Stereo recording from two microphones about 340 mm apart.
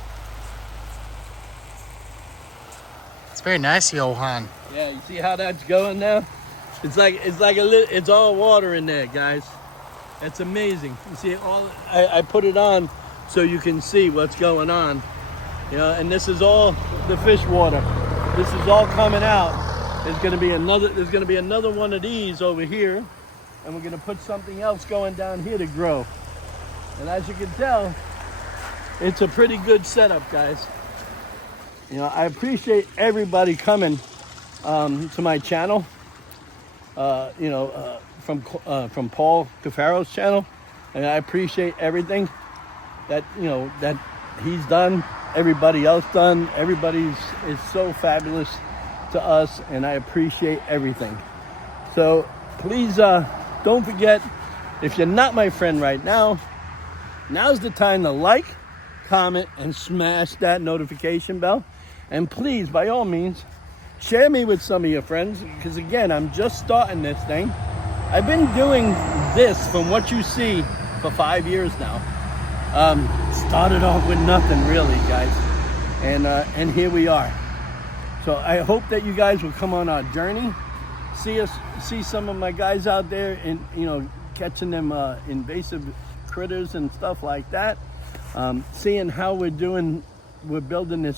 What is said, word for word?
It's very nice, Johan. Yeah, you see how that's going now? It's like it's like a little, it's all water in there, guys. That's amazing. You see, all I, I put it on so you can see what's going on. You know, and this is all the fish water. This is all coming out. There's going to be another. There's going to be another one of these over here, and we're going to put something else going down here to grow. And as you can tell, it's a pretty good setup, guys. You know, I appreciate everybody coming um, to my channel. Uh, you know, uh, from uh, from Paul Cafaro's channel, and I appreciate everything that you know that he's done, everybody else done. Everybody's is so fabulous to us, and I appreciate everything. So please uh, don't forget, if you're not my friend right now, now's the time to like, comment, and smash that notification bell. And please, by all means, share me with some of your friends, because again, I'm just starting this thing. I've been doing this from what you see for five years now. Um, started off with nothing really, guys. And, uh, and here we are. So I hope that you guys will come on our journey. See us, see some of my guys out there and, you know, catching them uh, invasive critters and stuff like that. Um, seeing how we're doing, we're building this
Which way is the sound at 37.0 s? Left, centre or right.
Centre.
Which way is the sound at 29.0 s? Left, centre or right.
Centre.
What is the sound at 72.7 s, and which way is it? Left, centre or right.
Speech, centre.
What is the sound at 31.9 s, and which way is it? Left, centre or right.
Speech, centre.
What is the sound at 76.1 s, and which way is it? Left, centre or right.
Speech, centre.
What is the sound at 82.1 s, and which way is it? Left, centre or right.
Speech, centre.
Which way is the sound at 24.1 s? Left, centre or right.
Centre.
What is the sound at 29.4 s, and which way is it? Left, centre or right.
Speech, left.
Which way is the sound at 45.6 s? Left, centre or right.
Centre.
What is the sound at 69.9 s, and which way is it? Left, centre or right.
Speech, centre.